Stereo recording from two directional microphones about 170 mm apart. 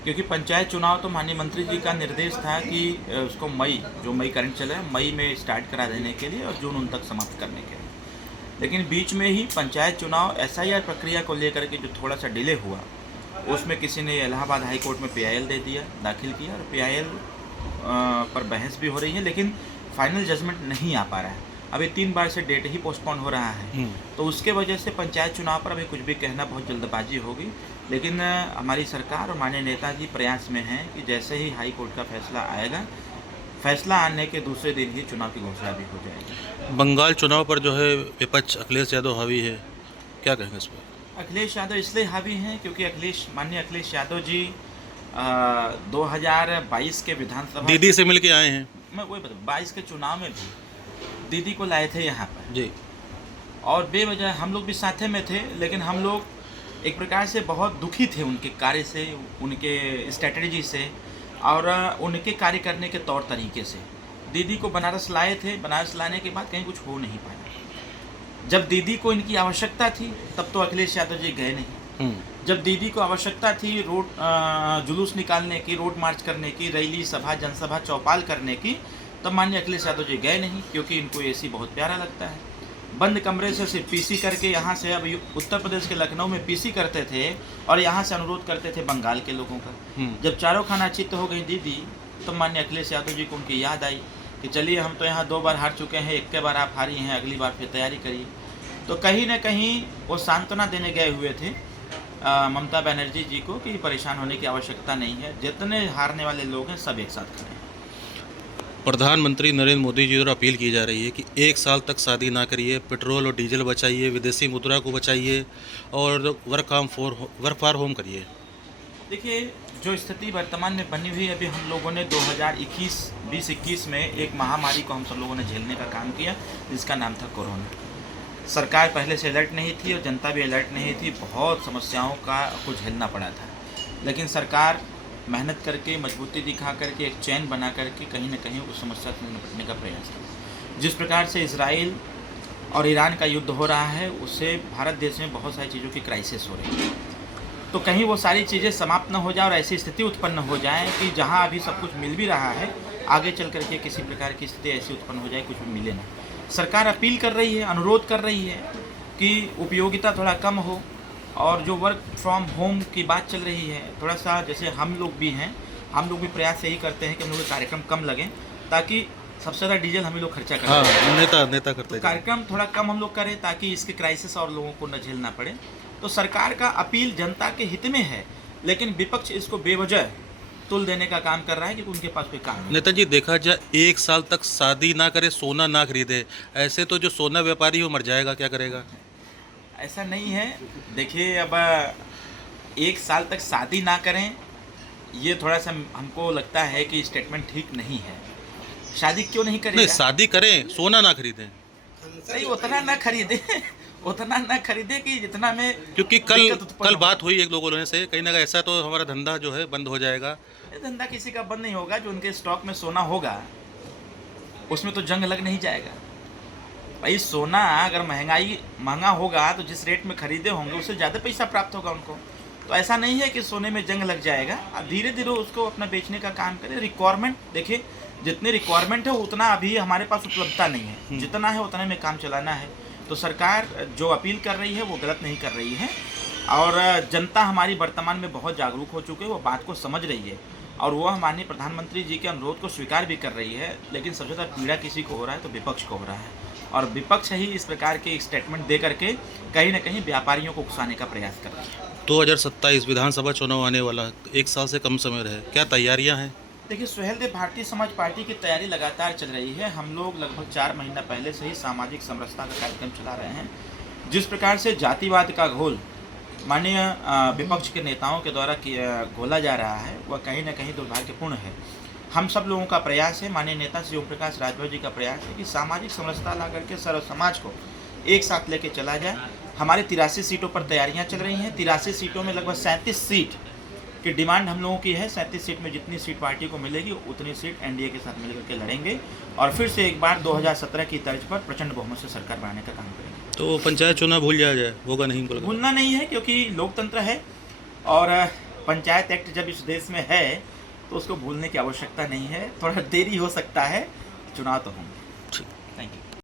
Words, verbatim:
क्योंकि पंचायत चुनाव तो माननीय मंत्री जी का निर्देश था कि उसको मई जो मई करंट चल रहा है मई में स्टार्ट करा देने के लिए और जून उन तक समाप्त करने के लिए, लेकिन बीच में ही पंचायत चुनाव एस आई आर प्रक्रिया को लेकर के जो थोड़ा सा डिले हुआ उसमें किसी ने इलाहाबाद हाई कोर्ट में पी आई एल दे दिया दाखिल किया और पी आई एल पर बहस भी हो रही है, लेकिन फाइनल जजमेंट नहीं आ पा रहा है। अभी तीन बार से डेट ही पोस्टपोन हो रहा है, तो उसके वजह से पंचायत चुनाव पर अभी कुछ भी कहना बहुत जल्दबाजी होगी। लेकिन हमारी सरकार और माननीय नेताजी प्रयास में हैं कि जैसे ही हाई कोर्ट का फैसला आएगा, फैसला आने के दूसरे दिन ही चुनाव की घोषणा भी हो जाएगी। बंगाल चुनाव पर जो है विपक्ष अखिलेश यादव हावी है, क्या कहेंगे इस पर? अखिलेश यादव इसलिए हावी हैं क्योंकि अखिलेश माननीय अखिलेश यादव जी दो हज़ार बाईस के विधानसभा दीदी से मिलके आए हैं। मैं वही बता बाईस के चुनाव में भी दीदी को लाए थे यहाँ पर जी, और बेवजह हम लोग भी साथे में थे, लेकिन हम लोग एक प्रकार से बहुत दुखी थे उनके कार्य से, उनके स्ट्रेटजी से और उनके कार्य करने के तौर तरीके से। दीदी को बनारस लाए थे, बनारस लाने के बाद कहीं कुछ हो नहीं पाया। जब दीदी को इनकी आवश्यकता थी तब तो अखिलेश यादव जी गए नहीं। जब दीदी को आवश्यकता थी रोड जुलूस निकालने की, रोड मार्च करने की, रैली सभा जनसभा चौपाल करने की, तब माननीय अखिलेश यादव जी गए नहीं, क्योंकि इनको एसी बहुत प्यारा लगता है। बंद कमरे से सिर्फ पीसी करके यहाँ से, अब उत्तर प्रदेश के लखनऊ में पीसी करते थे और यहाँ से अनुरोध करते थे बंगाल के लोगों का। जब चारों खाना चित्त हो गई दीदी, तब माननीय अखिलेश यादव जी को उनकी याद आई कि चलिए हम तो यहाँ दो बार हार चुके हैं, एक के बार आप हारी हैं, अगली बार फिर तैयारी करिए। तो कहीं ना कहीं वो सांत्वना देने गए हुए थे ममता बनर्जी जी को कि परेशान होने की आवश्यकता नहीं है, जितने हारने वाले लोग हैं सब एक साथ खड़े हैं। प्रधानमंत्री नरेंद्र मोदी जी द्वारा अपील की जा रही है कि एक साल तक शादी ना करिए, पेट्रोल और डीजल बचाइए, विदेशी मुद्रा को बचाइए और work from for work from home करिए। देखिए, जो स्थिति वर्तमान में बनी हुई, अभी हम लोगों ने दो हज़ार इक्कीस बीस इक्कीस में एक महामारी को हम सब लोगों ने झेलने का काम किया, जिसका नाम था कोरोना। सरकार पहले से अलर्ट नहीं थी और जनता भी अलर्ट नहीं थी, बहुत समस्याओं का को झेलना पड़ा था, लेकिन सरकार मेहनत करके, मजबूती दिखा करके, एक चैन बना करके कहीं ना कहीं उस समस्या से निपटने का प्रयास किया। जिस प्रकार से इजराइल और ईरान का युद्ध हो रहा है, उससे भारत देश में बहुत सारी चीज़ों की क्राइसिस हो रही है, तो कहीं वो सारी चीज़ें समाप्त न हो जाए और ऐसी स्थिति उत्पन्न हो जाए कि जहाँ अभी सब कुछ मिल भी रहा है, आगे चल करके किसी प्रकार की स्थिति ऐसी उत्पन्न हो जाए कुछ भी मिले ना। सरकार अपील कर रही है, अनुरोध कर रही है की उपयोगिता थोड़ा कम हो, और जो वर्क फ्रॉम होम की बात चल रही है थोड़ा सा, जैसे हम लोग भी हैं, हम लोग भी प्रयास यही करते हैं कि हम लोग के कार्यक्रम कम लगें, ताकि सबसे ज़्यादा डीजल हम लोग खर्चा करें। हाँ, नेता नेता करते हैं। कार्यक्रम थोड़ा कम हम लोग करें ताकि इसके क्राइसिस और लोगों को न झेलना पड़े। तो सरकार का अपील जनता के हित में है, लेकिन विपक्ष इसको बेवजह तुल देने का काम कर रहा है क्योंकि उनके पास कोई काम नहीं। नेताजी, देखा जाए एक साल तक शादी ना करे, सोना ना खरीदे, ऐसे तो जो सोना व्यापारी वो मर जाएगा, क्या करेगा? ऐसा नहीं है। देखिए, अब एक साल तक शादी ना करें, ये थोड़ा सा हमको लगता है कि स्टेटमेंट ठीक नहीं है। शादी क्यों नहीं करें? नहीं, शादी करें, सोना ना खरीदें। नहीं, उतना ना खरीदें उतना ना खरीदे कि जितना में, क्योंकि कल कल बात हुई एक लोगों से, कहीं ना कहीं ऐसा तो हमारा धंधा जो है बंद हो जाएगा। धंधा किसी का बंद नहीं होगा। जो उनके स्टॉक में सोना होगा उसमें तो जंग लग नहीं जाएगा भाई। सोना अगर महंगाई महंगा होगा तो जिस रेट में खरीदे होंगे उससे ज़्यादा पैसा प्राप्त होगा उनको। तो ऐसा नहीं है कि सोने में जंग लग जाएगा। अब धीरे धीरे उसको अपना बेचने का काम करें। रिक्वायरमेंट देखिए, जितनी रिक्वायरमेंट है उतना अभी हमारे पास उपलब्धता नहीं है, जितना है उतने में काम चलाना है। तो सरकार जो अपील कर रही है वो गलत नहीं कर रही है, और जनता हमारी वर्तमान में बहुत जागरूक हो चुकी है, वो बात को समझ रही है, और वो हमारे प्रधानमंत्री जी के अनुरोध को स्वीकार भी कर रही है। लेकिन सबसे ज़्यादा पीड़ा किसी को हो रहा है तो विपक्ष को हो रहा है, और विपक्ष ही इस प्रकार के स्टेटमेंट दे करके कहीं ना कहीं व्यापारियों को उकसाने का प्रयास कर रही है। दो हज़ार सत्ताईस विधानसभा चुनाव आने वाला, एक साल से कम समय रहे, क्या तैयारियां हैं? देखिए सुहेल देव, भारतीय समाज पार्टी की तैयारी लगातार चल रही है। हम लोग लगभग चार महीना पहले से ही सामाजिक समरसता का कार्यक्रम चला रहे हैं। जिस प्रकार से जातिवाद का घोल माननीय विपक्ष के नेताओं के द्वारा घोला जा रहा है वह कहीं ना कहीं दुर्भाग्यपूर्ण है। हम सब लोगों का प्रयास है, माननीय नेता श्री ओम प्रकाश राजभर जी का प्रयास है कि सामाजिक समरसता ला करके सर्व समाज को एक साथ लेके चला जाए। हमारे तिरासी सीटों पर तैयारियां चल रही हैं। तिरासी सीटों में लगभग सैंतीस सीट की डिमांड हम लोगों की है। सैंतीस सीट में जितनी सीट पार्टी को मिलेगी उतनी सीट एनडीए के साथ मिलकर के लड़ेंगे, और फिर से एक बार दो हज़ार सत्रह की तर्ज पर प्रचंड बहुमत से सरकार बनाने का काम करेंगे। तो पंचायत चुनाव भूल जाया जाए, होगा नहीं? भूलना नहीं है, क्योंकि लोकतंत्र है, और पंचायत एक्ट जब इस देश में है तो उसको भूलने की आवश्यकता नहीं है। थोड़ा देरी हो सकता है, चुनाव तो होंगे। Thank you.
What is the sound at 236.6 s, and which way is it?
Speech, 5° left (ahead or behind).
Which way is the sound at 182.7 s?
35° left (ahead or behind).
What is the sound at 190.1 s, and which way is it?
A woman's voice, 25° left (ahead or behind).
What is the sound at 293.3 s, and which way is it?
A man's voice, 50° left (ahead or behind).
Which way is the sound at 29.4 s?
20° left (ahead or behind).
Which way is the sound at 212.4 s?
10° left (ahead or behind).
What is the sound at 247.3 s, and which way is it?
Speech, 10° left (ahead or behind).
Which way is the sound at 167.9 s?
15° left (ahead or behind).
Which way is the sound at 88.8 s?
15° left (ahead or behind).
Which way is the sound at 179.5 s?
20° left (ahead or behind).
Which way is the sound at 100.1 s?
20° left (ahead or behind).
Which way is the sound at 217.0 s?
10° left (ahead or behind).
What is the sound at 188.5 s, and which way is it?
Speech, 30° left (ahead or behind).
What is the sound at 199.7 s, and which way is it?
Speech, 40° left (ahead or behind).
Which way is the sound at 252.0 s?
45° left (ahead or behind).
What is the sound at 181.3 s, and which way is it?
Speech, 20° left (ahead or behind).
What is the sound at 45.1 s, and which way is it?
Speech, 10° left (ahead or behind).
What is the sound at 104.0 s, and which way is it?
A man's voice, 15° left (ahead or behind).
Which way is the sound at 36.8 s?
35° left (ahead or behind).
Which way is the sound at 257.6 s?
10° left (ahead or behind).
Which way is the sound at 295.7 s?
15° left (ahead or behind).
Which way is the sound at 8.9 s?
25° left (ahead or behind).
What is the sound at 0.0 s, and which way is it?
A man's voice, 30° left (ahead or behind).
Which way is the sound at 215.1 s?
10° left (ahead or behind).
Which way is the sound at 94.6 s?
15° left (ahead or behind).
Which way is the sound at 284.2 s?
10° left (ahead or behind).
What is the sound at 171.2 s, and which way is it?
Speech, 40° left (ahead or behind).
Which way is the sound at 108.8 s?
45° left (ahead or behind).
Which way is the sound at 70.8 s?
20° left (ahead or behind).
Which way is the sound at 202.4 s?
20° left (ahead or behind).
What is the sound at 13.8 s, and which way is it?
A man's voice, 25° left (ahead or behind).